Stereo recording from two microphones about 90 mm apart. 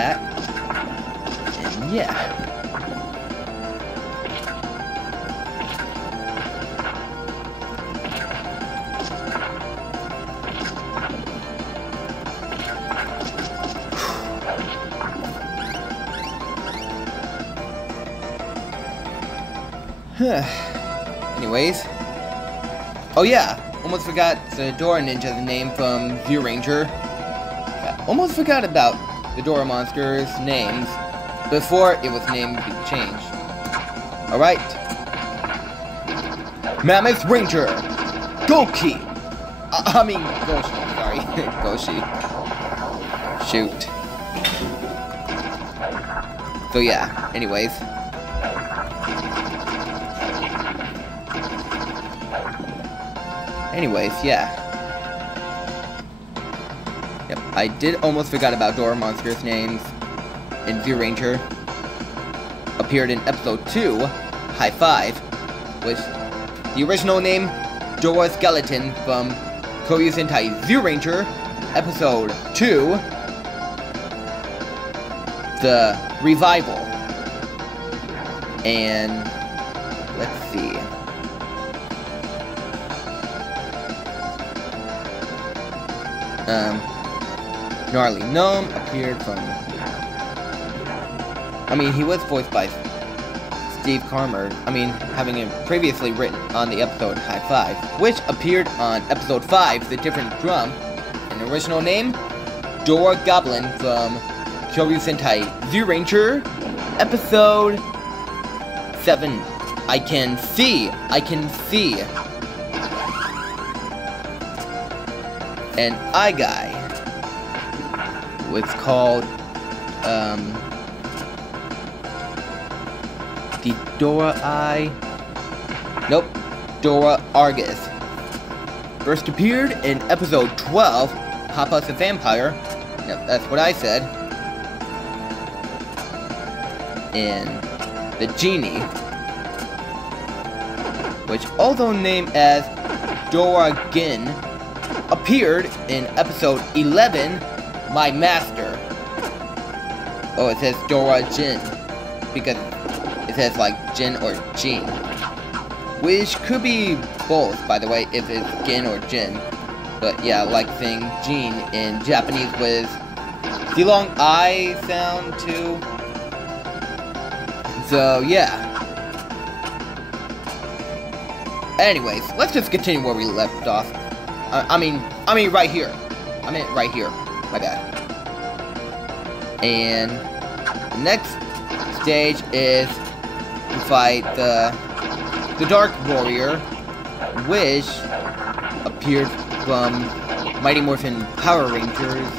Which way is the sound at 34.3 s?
Centre (ahead or behind).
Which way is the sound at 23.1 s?
Centre (ahead or behind).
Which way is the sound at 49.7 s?
10° left (ahead or behind).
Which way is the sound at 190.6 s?
Centre (ahead or behind).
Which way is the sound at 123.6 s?
Centre (ahead or behind).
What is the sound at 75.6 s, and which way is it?
Speech, centre (ahead or behind).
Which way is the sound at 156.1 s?
Centre (ahead or behind).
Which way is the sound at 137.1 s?
Centre (ahead or behind).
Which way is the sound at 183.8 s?
Centre (ahead or behind).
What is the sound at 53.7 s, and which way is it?
Speech, centre (ahead or behind).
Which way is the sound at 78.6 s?
Centre (ahead or behind).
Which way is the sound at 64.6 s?
Centre (ahead or behind).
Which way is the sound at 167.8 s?
Centre (ahead or behind).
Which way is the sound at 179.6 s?
Centre (ahead or behind).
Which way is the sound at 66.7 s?
Centre (ahead or behind).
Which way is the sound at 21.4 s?
Centre (ahead or behind).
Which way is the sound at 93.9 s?
Centre (ahead or behind).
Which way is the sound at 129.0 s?
Centre (ahead or behind).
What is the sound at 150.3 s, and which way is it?
Speech, centre (ahead or behind).